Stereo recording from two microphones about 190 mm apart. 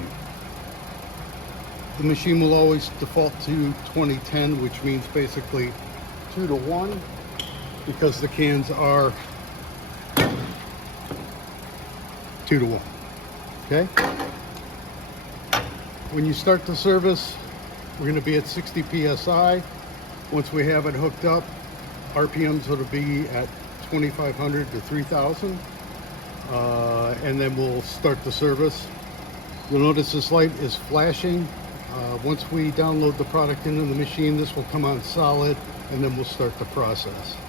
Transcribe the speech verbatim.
The machine will always default to twenty ten, which means basically two to one, because the cans are two to one. Okay? When you start the service, we're going to be at sixty P S I. Once we have it hooked up, R P Ms will be at twenty-five hundred to three thousand. Uh, and then we'll start the service. You'll notice this light is flashing. Uh, once we download the product into the machine, this will come on solid, and then we'll start the process.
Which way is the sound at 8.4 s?
55° left (ahead or behind).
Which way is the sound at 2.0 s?
50° left (ahead or behind).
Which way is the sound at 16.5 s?
55° left (ahead or behind).